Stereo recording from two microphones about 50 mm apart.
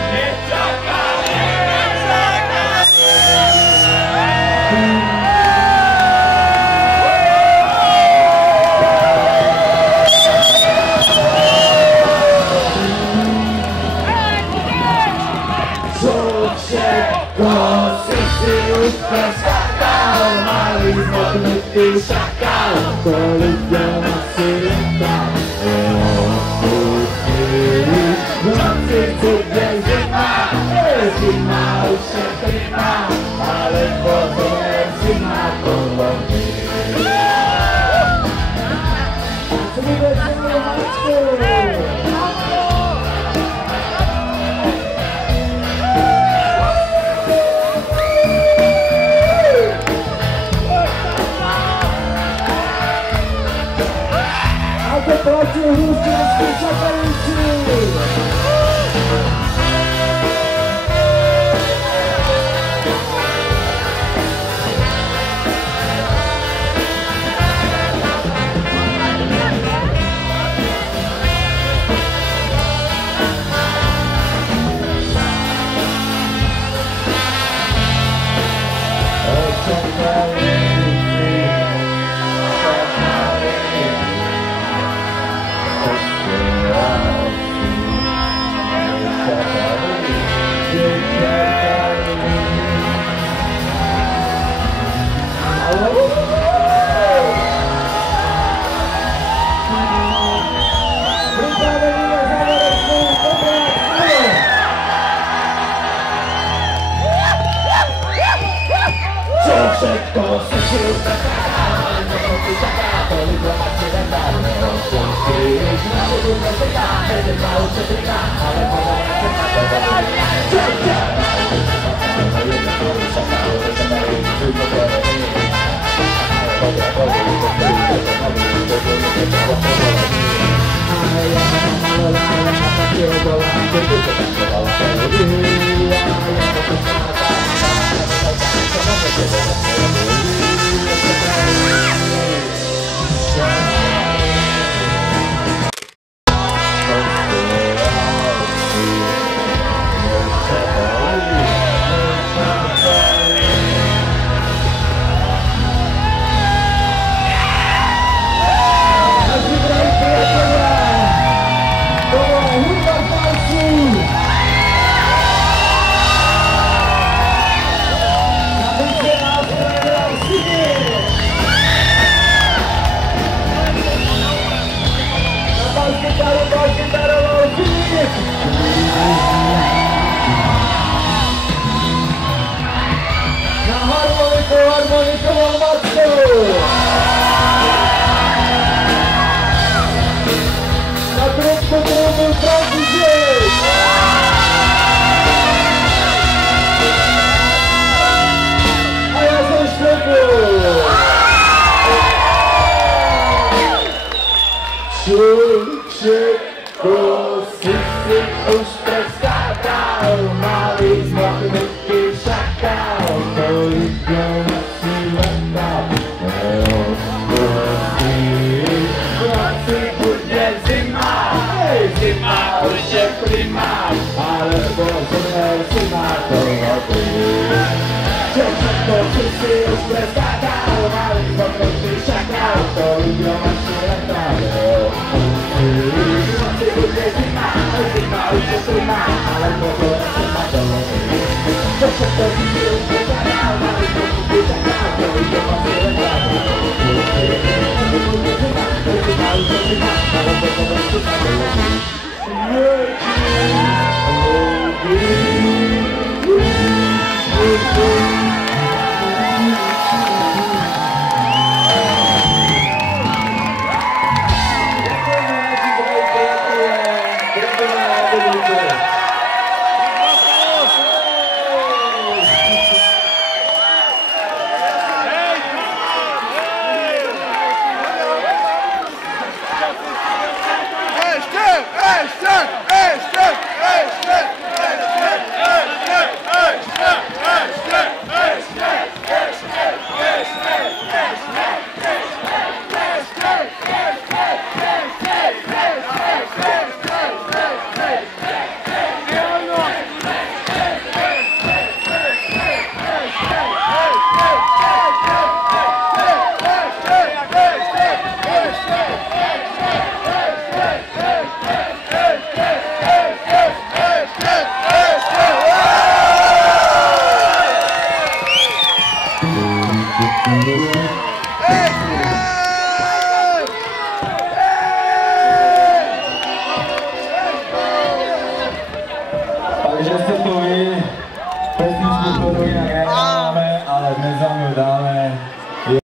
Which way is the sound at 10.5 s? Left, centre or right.
Left.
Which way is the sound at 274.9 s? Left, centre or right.
Right.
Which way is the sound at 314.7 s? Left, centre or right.
Centre.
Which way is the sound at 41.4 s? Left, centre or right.
Centre.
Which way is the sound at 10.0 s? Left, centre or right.
Centre.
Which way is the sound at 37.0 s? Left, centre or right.
Left.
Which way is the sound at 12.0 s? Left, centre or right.
Right.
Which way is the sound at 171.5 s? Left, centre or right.
Centre.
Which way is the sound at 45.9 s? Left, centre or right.
Centre.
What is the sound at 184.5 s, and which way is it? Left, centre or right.
Music, left.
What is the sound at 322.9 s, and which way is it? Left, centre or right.
Run, centre.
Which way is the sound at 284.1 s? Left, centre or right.
Right.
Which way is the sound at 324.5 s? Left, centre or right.
Left.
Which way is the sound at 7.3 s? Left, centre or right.
Right.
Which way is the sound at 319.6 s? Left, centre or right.
Right.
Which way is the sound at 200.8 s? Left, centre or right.
Right.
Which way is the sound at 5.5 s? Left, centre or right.
Right.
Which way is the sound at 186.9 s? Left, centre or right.
Left.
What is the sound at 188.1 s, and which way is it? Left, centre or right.
Music, centre.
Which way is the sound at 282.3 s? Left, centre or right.
Centre.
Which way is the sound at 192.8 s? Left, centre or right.
Centre.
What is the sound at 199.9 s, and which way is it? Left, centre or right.
Music, right.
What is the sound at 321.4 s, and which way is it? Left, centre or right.
Run, centre.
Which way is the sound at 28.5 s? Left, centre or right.
Centre.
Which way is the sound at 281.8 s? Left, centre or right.
Centre.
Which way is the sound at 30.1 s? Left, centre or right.
Centre.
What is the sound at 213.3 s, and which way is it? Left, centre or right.
Music, centre.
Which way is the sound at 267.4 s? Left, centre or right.
Left.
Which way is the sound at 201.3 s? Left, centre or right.
Right.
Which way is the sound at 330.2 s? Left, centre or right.
Right.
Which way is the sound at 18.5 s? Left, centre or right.
Centre.